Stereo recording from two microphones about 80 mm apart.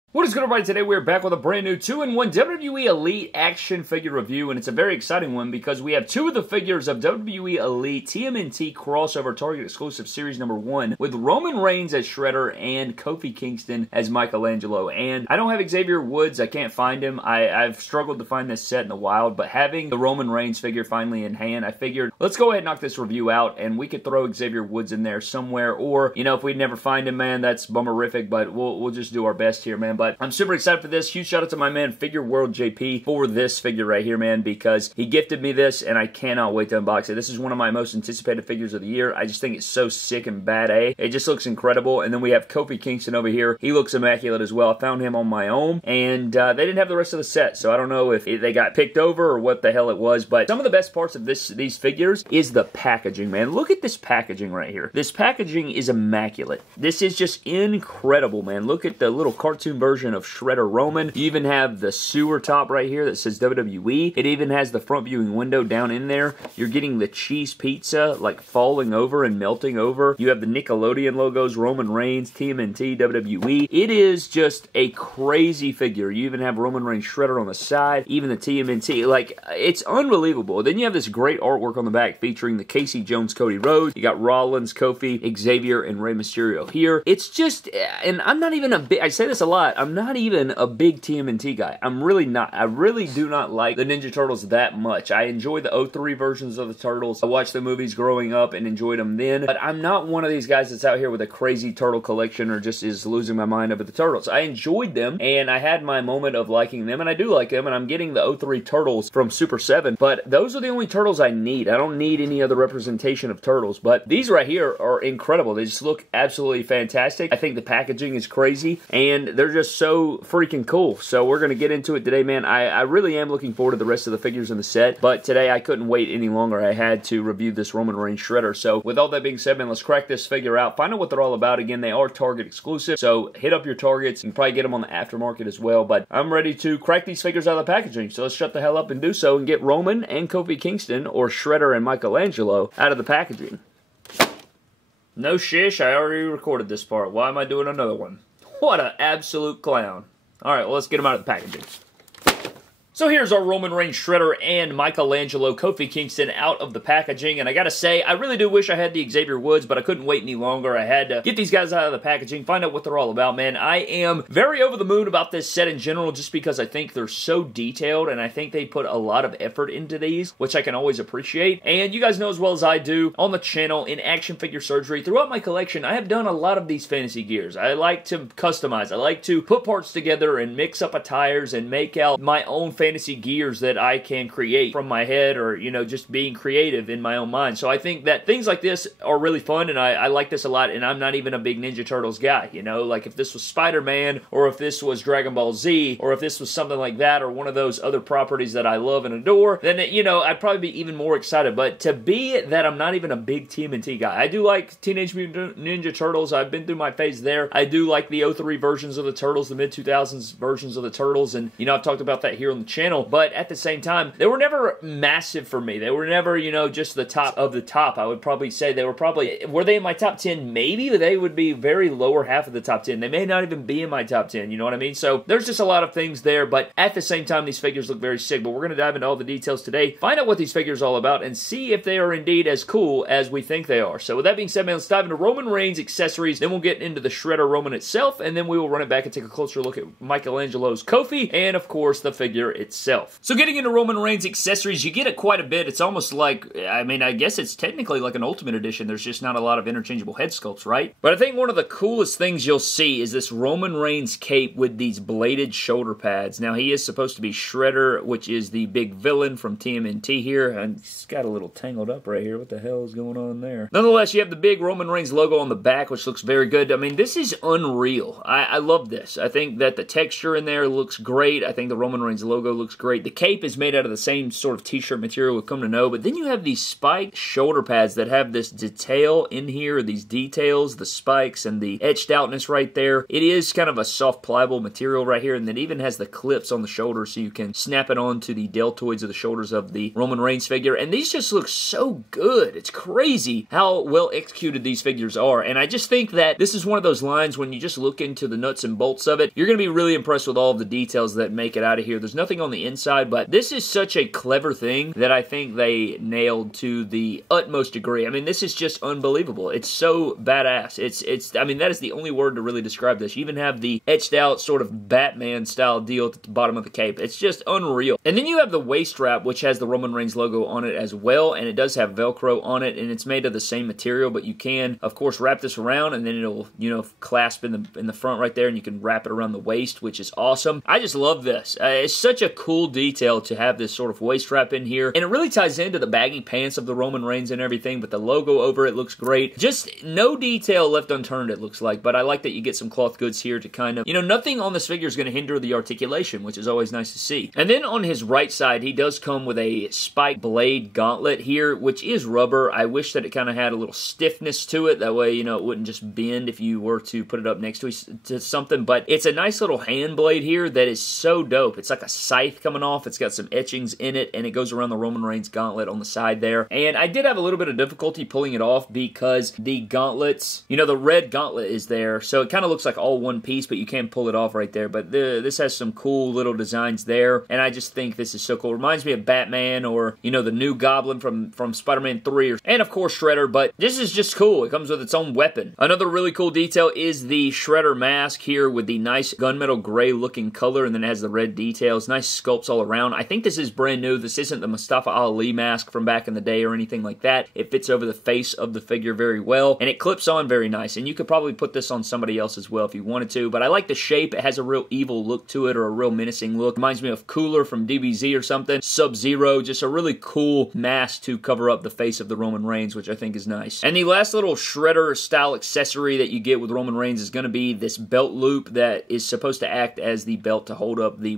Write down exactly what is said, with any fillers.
What is good, everybody? Today we're back with a brand new two in one W W E Elite action figure review, and it's a very exciting one because we have two of the figures of W W E Elite T M N T Crossover Target Exclusive Series number one with Roman Reigns as Shredder and Kofi Kingston as Michelangelo. And I don't have Xavier Woods. I can't find him. I, I've struggled to find this set in the wild, but having the Roman Reigns figure finally in hand, I figured let's go ahead and knock this review out, and we could throw Xavier Woods in there somewhere, or, you know, if we never find him, man, that's bummerific, but we'll, we'll just do our best here, man. But I'm super excited for this. Huge shout out to my man Figure World J P for this figure right here, man, because he gifted me this and I cannot wait to unbox it. This is one of my most anticipated figures of the year. I just think it's so sick and bad A. It just looks incredible. And then we have Kofi Kingston over here. He looks immaculate as well. I found him on my own, and uh, they didn't have the rest of the set, so I don't know if they got picked over or what the hell it was. But some of the best parts of this these figures is the packaging, man. Look at this packaging right here. This packaging is immaculate. This is just incredible, man. Look at the little cartoon version of Shredder Roman. You even have the sewer top right here that says W W E. It even has the front viewing window down in there. You're getting the cheese pizza like falling over and melting over. You have the Nickelodeon logos, Roman Reigns, T M N T, W W E. It is just a crazy figure. You even have Roman Reigns Shredder on the side, even the T M N T. Like, it's unbelievable. Then you have this great artwork on the back featuring the Casey Jones, Cody Rhodes. You got Rollins, Kofi, Xavier, and Rey Mysterio here. It's just, and I'm not even a big, I say this a lot, I'm not even a big T M N T guy. I'm really not. I really do not like the Ninja Turtles that much. I enjoy the oh three versions of the Turtles. I watched the movies growing up and enjoyed them then, but I'm not one of these guys that's out here with a crazy turtle collection or just is losing my mind over the Turtles. I enjoyed them, and I had my moment of liking them, and I do like them, and I'm getting the oh three Turtles from Super seven, but those are the only Turtles I need. I don't need any other representation of Turtles, but these right here are incredible. They just look absolutely fantastic. I think the packaging is crazy, and they're just so freaking cool. So we're going to get into it today, man. I, I really am looking forward to the rest of the figures in the set, but today I couldn't wait any longer. I had to review this Roman Reigns Shredder. So with all that being said, man, let's crack this figure out, find out what they're all about. Again, they are Target exclusive, so hit up your Targets. You can probably get them on the aftermarket as well, but I'm ready to crack these figures out of the packaging. So let's shut the hell up and do so and get Roman and Kofi Kingston, or Shredder and Michelangelo, out of the packaging. No shish, I already recorded this part. Why am I doing another one? What an absolute clown. Alright, well, let's get them out of the packaging. So here's our Roman Reigns Shredder and Michelangelo Kofi Kingston out of the packaging, and I gotta say, I really do wish I had the Xavier Woods, but I couldn't wait any longer. I had to get these guys out of the packaging, find out what they're all about, man. I am very over the moon about this set in general, just because I think they're so detailed, and I think they put a lot of effort into these, which I can always appreciate. And you guys know as well as I do, on the channel, in Action Figure Surgery, throughout my collection, I have done a lot of these fantasy gears. I like to customize. I like to put parts together and mix up attires and make out my own fantasy gears that I can create from my head, or, you know, just being creative in my own mind. So I think that things like this are really fun, and I, I like this a lot, and I'm not even a big Ninja Turtles guy, you know? Like, if this was Spider-Man, or if this was Dragon Ball Z, or if this was something like that, or one of those other properties that I love and adore, then, it, you know, I'd probably be even more excited. But to be that I'm not even a big T M N T guy, I do like Teenage Mutant Ninja Turtles. I've been through my phase there. I do like the oh three versions of the Turtles, the mid two thousands versions of the Turtles, and, you know, I've talked about that here on the channel. But at the same time, they were never massive for me. They were never, you know, just the top of the top. I would probably say they were probably, were they in my top ten? maybe they would be very lower half of the top ten. They may not even be in my top ten, you know what I mean? So there's just a lot of things there, but at the same time, these figures look very sick. But we're going to dive into all the details today, find out what these figures are all about, and see if they are indeed as cool as we think they are. So with that being said, man, let's dive into Roman Reigns accessories, then we'll get into the Shredder Roman itself, and then we will run it back and take a closer look at Michelangelo's Kofi, and of course, the figure itself. So getting into Roman Reigns accessories, you get it quite a bit. It's almost like, I mean, I guess it's technically like an Ultimate Edition. There's just not a lot of interchangeable head sculpts, right? But I think one of the coolest things you'll see is this Roman Reigns cape with these bladed shoulder pads. Now, he is supposed to be Shredder, which is the big villain from T M N T here, and he's got a little tangled up right here. What the hell is going on there? Nonetheless, you have the big Roman Reigns logo on the back, which looks very good. I mean, this is unreal. I, I love this. I think that the texture in there looks great. I think the Roman Reigns logo looks great. The cape is made out of the same sort of t-shirt material we've come to know, but then you have these spiked shoulder pads that have this detail in here, these details, the spikes and the etched outness right there. It is kind of a soft, pliable material right here, and it even has the clips on the shoulder so you can snap it onto the deltoids of the shoulders of the Roman Reigns figure, and these just look so good. It's crazy how well executed these figures are, and I just think that this is one of those lines when you just look into the nuts and bolts of it, you're going to be really impressed with all of the details that make it out of here. There's nothing on the inside, but this is such a clever thing that I think they nailed to the utmost degree. I mean, this is just unbelievable. It's so badass. It's, it's, I mean, that is the only word to really describe this. You even have the etched out sort of Batman style deal at the bottom of the cape. It's just unreal. And then you have the waist strap, which has the Roman Reigns logo on it as well, and it does have Velcro on it, and it's made of the same material, but you can, of course, wrap this around, and then it'll, you know, clasp in the in the front right there, and you can wrap it around the waist, which is awesome. I just love this. Uh, it's such a cool detail to have this sort of waist strap in here, and it really ties into the baggy pants of the Roman Reigns and everything, but the logo over it looks great. Just no detail left unturned, it looks like, but I like that you get some cloth goods here to kind of, you know, nothing on this figure is going to hinder the articulation, which is always nice to see. And then on his right side, he does come with a spike blade gauntlet here, which is rubber. I wish that it kind of had a little stiffness to it. That way, you know, it wouldn't just bend if you were to put it up next to, to something. But it's a nice little hand blade here that is so dope. It's like a scythe coming off. It's got some etchings in it, and it goes around the Roman Reigns gauntlet on the side there. And I did have a little bit of difficulty pulling it off because the gauntlets, you know, the red gauntlet is there, so it kind of looks like all one piece, but you can't pull it off right there. But the, this has some cool little designs there, and I just think this is so cool. It reminds me of Batman or, you know, the new Goblin from, from Spider-Man three, and of course Shredder, but this is just cool. It comes with its own weapon. Another really cool detail is the Shredder mask here with the nice gunmetal gray looking color, and then it has the red details. Nice sculpts all around. I think this is brand new. This isn't the Mustafa Ali mask from back in the day or anything like that. It fits over the face of the figure very well, and it clips on very nice, and you could probably put this on somebody else as well if you wanted to, but I like the shape. It has a real evil look to it, or a real menacing look. Reminds me of Cooler from D B Z or something. Sub-Zero, just a really cool mask to cover up the face of the Roman Reigns, which I think is nice. And the last little Shredder style accessory that you get with Roman Reigns is going to be this belt loop that is supposed to act as the belt to hold up the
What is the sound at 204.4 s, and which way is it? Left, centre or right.
Speech, right.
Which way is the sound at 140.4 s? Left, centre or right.
Centre.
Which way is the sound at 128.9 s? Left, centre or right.
Centre.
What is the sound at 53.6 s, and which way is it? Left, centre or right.
Speech, centre.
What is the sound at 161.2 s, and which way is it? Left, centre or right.
Speech, right.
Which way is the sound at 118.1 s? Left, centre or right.
Right.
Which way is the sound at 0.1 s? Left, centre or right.
Right.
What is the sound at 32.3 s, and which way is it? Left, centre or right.
Speech, right.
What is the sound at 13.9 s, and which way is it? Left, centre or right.
Speech, right.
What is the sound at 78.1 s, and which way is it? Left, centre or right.
Speech, centre.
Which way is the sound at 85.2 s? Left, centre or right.
Centre.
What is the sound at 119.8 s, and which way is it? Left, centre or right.
Speech, right.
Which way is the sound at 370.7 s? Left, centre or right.
Centre.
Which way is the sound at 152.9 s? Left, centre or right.
Centre.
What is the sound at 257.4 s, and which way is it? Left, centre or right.
Speech, centre.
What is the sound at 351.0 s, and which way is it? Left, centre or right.
Speech, centre.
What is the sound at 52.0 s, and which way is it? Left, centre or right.
Speech, right.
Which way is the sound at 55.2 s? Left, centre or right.
Centre.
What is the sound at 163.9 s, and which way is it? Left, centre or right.
Speech, centre.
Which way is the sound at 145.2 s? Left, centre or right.
Centre.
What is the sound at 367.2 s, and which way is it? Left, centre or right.
Speech, right.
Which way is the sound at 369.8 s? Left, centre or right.
Centre.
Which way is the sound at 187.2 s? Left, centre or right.
Centre.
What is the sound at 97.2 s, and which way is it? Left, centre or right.
Speech, right.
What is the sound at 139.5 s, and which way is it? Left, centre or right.
Speech, centre.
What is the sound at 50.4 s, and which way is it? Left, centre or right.
Speech, right.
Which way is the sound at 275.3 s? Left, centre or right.
Centre.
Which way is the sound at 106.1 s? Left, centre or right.
Right.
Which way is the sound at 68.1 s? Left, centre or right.
Centre.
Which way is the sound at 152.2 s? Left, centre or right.
Centre.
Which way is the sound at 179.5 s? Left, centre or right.
Centre.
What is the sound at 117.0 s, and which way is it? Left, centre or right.
Speech, centre.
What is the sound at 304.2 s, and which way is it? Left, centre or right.
Speech, centre.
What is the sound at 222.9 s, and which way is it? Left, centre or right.
Speech, centre.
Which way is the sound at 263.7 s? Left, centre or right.
Centre.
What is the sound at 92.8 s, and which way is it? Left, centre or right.
Speech, centre.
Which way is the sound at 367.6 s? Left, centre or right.
Centre.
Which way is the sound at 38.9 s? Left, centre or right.
Right.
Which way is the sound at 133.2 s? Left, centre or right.
Right.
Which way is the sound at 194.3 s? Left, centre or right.
Centre.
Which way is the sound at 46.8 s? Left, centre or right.
Right.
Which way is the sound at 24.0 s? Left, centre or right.
Centre.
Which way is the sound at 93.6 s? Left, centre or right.
Right.